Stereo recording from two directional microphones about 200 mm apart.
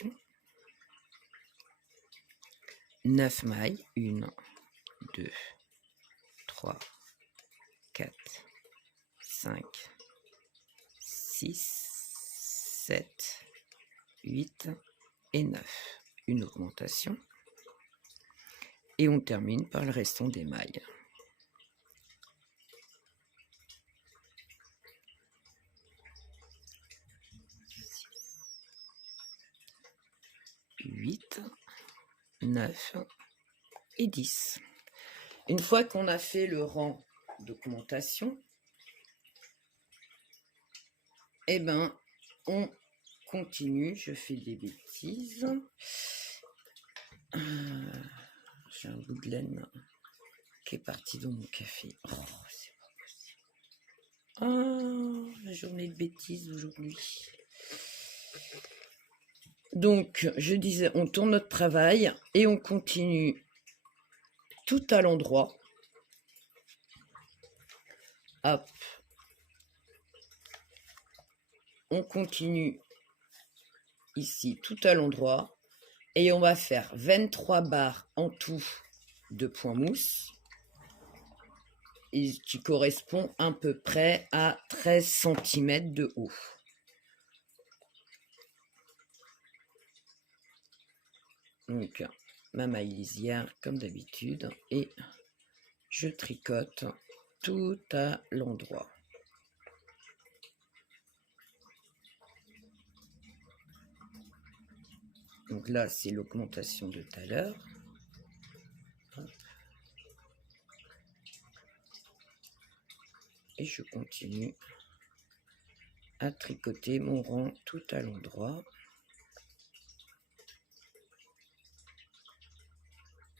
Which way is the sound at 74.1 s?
40° right (ahead or behind).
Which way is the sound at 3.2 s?
60° right (ahead or behind).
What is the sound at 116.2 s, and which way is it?
Speech, 45° right (ahead or behind).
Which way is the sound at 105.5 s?
45° right (ahead or behind).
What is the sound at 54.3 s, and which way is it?
Speech, 45° right (ahead or behind).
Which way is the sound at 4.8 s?
65° right (ahead or behind).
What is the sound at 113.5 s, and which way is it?
Speech, 45° right (ahead or behind).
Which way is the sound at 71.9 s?
35° right (ahead or behind).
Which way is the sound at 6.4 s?
60° right (ahead or behind).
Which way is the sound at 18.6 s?
60° right (ahead or behind).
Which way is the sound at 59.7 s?
40° right (ahead or behind).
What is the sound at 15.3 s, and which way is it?
Speech, 60° right (ahead or behind).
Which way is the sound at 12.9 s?
60° right (ahead or behind).